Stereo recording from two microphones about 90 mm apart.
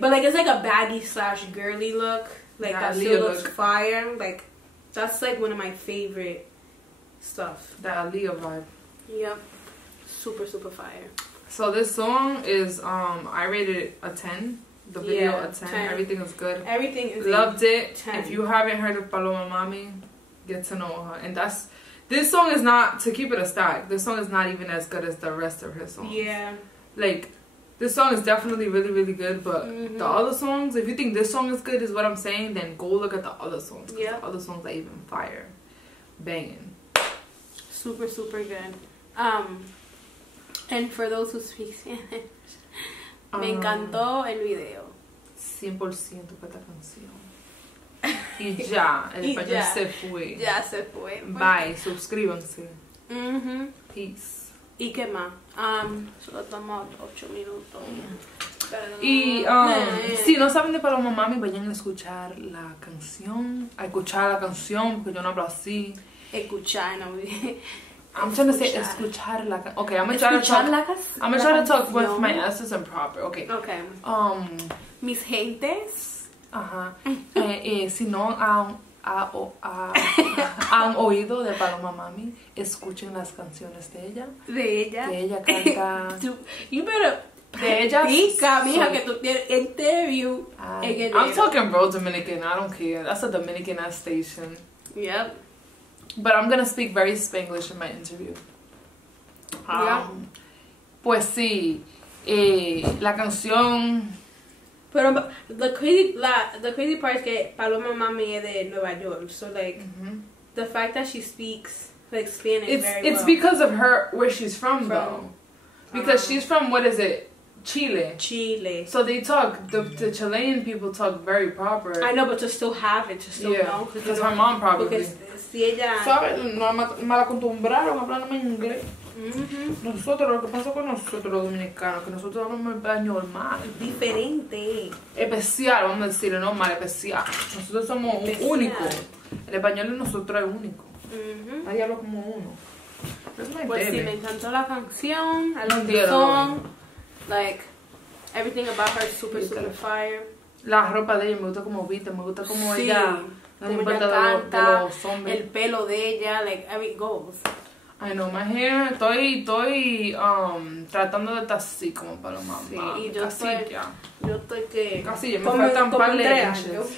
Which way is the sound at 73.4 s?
15° right (ahead or behind).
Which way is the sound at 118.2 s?
10° right (ahead or behind).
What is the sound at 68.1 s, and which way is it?
Speech, 5° left (ahead or behind).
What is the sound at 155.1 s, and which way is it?
A woman's voice, 15° right (ahead or behind).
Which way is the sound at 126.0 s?
5° left (ahead or behind).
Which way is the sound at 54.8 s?
15° right (ahead or behind).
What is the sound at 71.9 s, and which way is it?
Speech, 5° left (ahead or behind).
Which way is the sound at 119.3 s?
Centre (ahead or behind).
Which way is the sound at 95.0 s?
15° right (ahead or behind).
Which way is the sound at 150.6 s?
10° left (ahead or behind).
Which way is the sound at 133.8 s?
10° right (ahead or behind).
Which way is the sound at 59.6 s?
15° right (ahead or behind).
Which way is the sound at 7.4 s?
10° right (ahead or behind).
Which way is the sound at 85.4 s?
15° right (ahead or behind).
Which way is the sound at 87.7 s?
5° left (ahead or behind).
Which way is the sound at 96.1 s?
5° left (ahead or behind).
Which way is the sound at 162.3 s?
10° right (ahead or behind).